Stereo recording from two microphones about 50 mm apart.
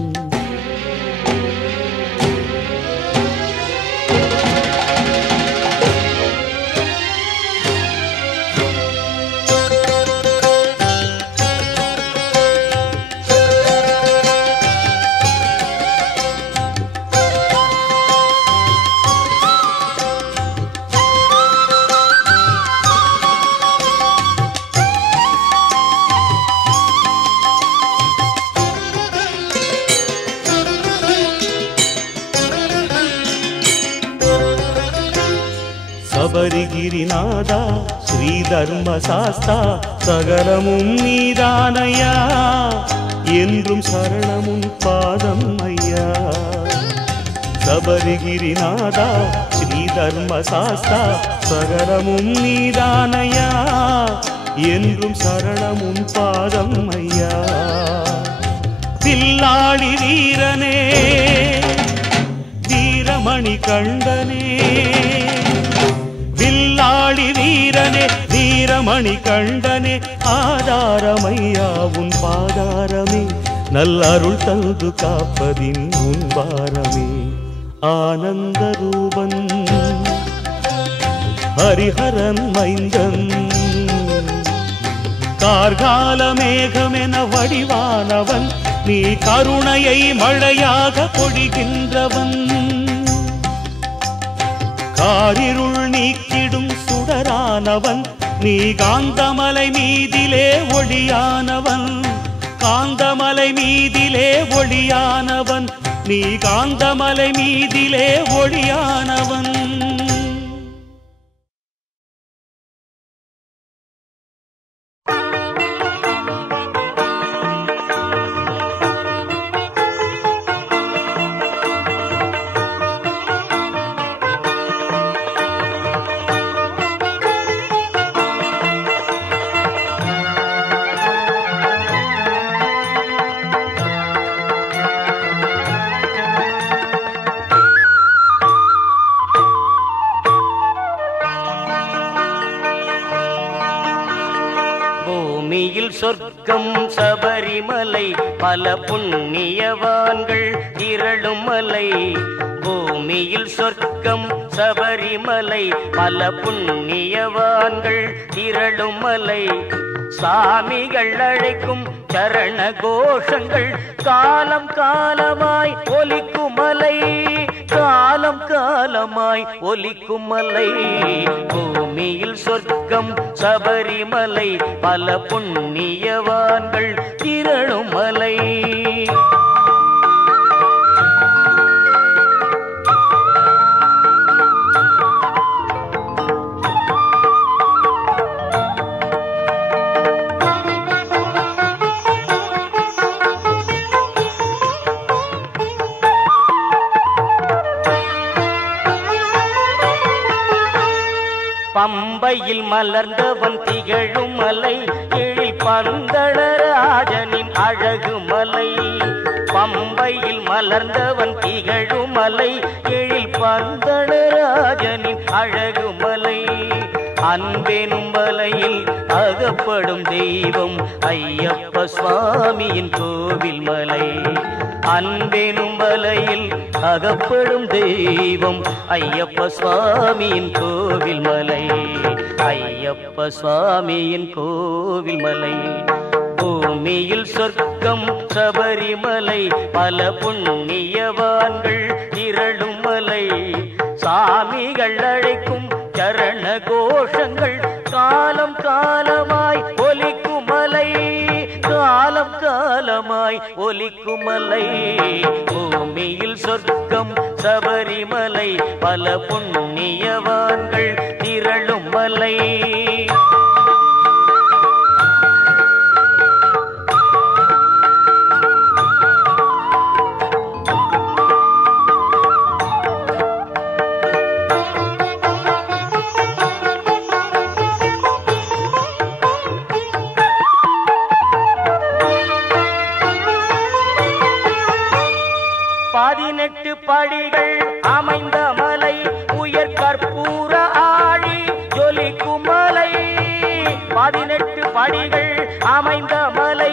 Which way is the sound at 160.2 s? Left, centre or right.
Right.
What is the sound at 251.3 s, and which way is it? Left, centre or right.
Music, right.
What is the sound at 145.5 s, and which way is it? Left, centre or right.
Music, right.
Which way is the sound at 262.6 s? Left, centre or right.
Right.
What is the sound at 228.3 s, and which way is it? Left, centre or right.
Music, right.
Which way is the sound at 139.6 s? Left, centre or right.
Right.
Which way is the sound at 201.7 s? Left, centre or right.
Right.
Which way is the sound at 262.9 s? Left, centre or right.
Right.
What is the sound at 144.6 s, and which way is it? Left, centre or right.
Sitar, right.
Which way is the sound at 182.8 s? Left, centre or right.
Right.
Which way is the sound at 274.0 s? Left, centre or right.
Right.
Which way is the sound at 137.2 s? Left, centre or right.
Right.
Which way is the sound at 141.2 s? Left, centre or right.
Right.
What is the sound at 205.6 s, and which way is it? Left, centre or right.
Music, right.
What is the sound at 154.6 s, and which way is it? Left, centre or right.
Music, right.